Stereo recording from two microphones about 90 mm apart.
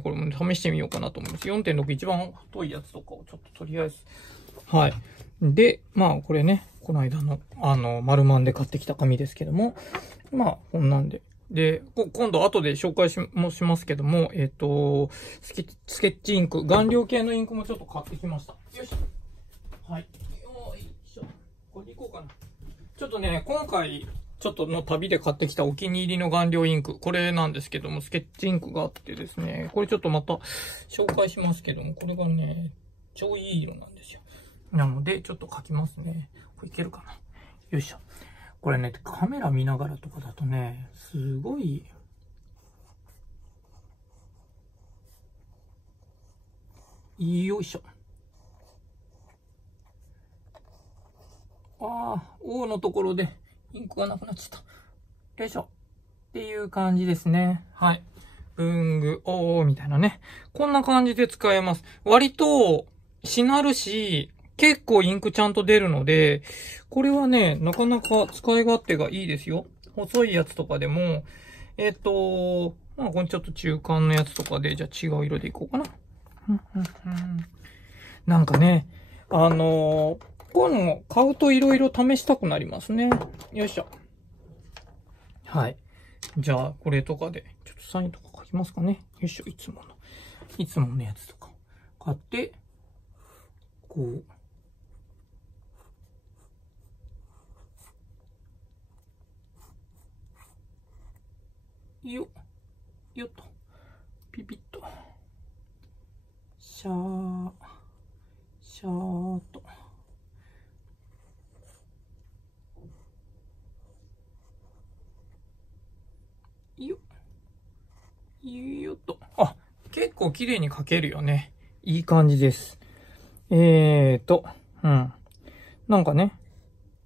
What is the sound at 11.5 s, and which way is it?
Speech, 15° left (ahead or behind).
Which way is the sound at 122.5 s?
85° left.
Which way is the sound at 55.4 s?
25° right (ahead or behind).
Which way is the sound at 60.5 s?
15° right (ahead or behind).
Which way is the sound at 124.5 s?
90° left.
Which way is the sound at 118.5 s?
5° right (ahead or behind).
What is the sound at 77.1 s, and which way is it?
Speech, 20° left (ahead or behind).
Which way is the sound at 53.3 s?
60° right (ahead or behind).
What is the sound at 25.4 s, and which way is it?
Speech, 40° left (ahead or behind).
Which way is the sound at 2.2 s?
10° left (ahead or behind).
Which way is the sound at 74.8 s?
Centre (ahead or behind).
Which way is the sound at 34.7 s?
30° right (ahead or behind).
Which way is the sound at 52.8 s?
20° right (ahead or behind).